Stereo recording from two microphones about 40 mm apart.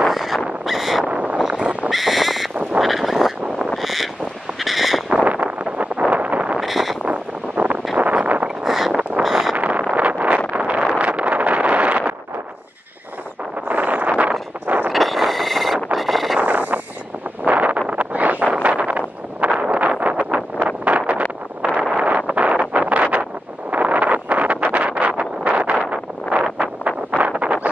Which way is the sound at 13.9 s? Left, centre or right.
Right.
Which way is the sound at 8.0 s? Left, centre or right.
Right.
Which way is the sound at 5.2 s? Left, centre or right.
Right.